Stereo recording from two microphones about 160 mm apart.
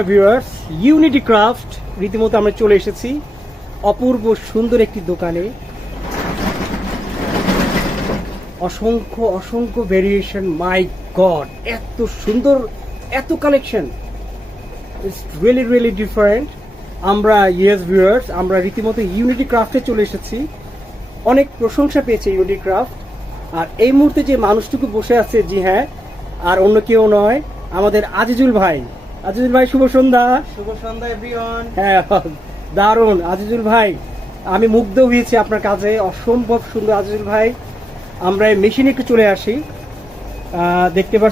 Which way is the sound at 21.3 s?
5° right (ahead or behind).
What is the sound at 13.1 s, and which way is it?
Speech, 10° right (ahead or behind).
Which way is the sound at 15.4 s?
15° right (ahead or behind).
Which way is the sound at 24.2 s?
10° right (ahead or behind).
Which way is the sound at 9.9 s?
5° right (ahead or behind).